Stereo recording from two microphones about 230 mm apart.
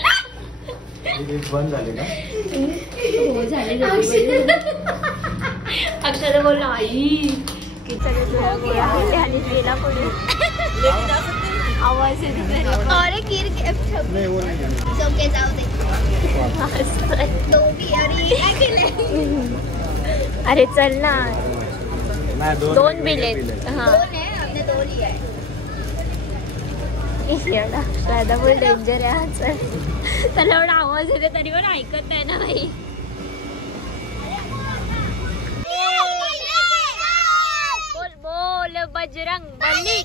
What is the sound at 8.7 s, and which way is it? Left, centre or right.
Speech, centre.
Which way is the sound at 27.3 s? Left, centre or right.
Centre.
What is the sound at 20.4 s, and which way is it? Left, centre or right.
A woman's voice, centre.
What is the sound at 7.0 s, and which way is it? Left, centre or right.
Speech, centre.